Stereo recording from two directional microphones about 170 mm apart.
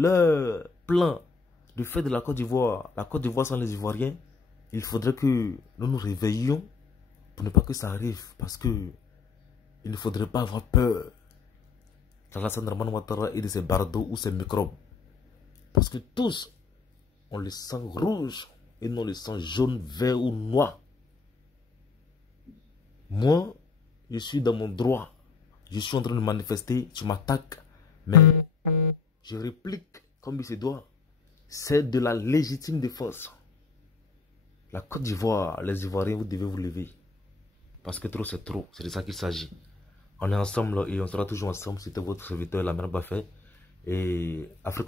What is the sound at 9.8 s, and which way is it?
Speech, 25° left (ahead or behind).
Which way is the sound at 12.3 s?
15° left (ahead or behind).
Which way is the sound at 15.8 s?
25° left (ahead or behind).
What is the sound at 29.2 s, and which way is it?
Speech, 20° left (ahead or behind).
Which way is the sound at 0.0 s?
15° left (ahead or behind).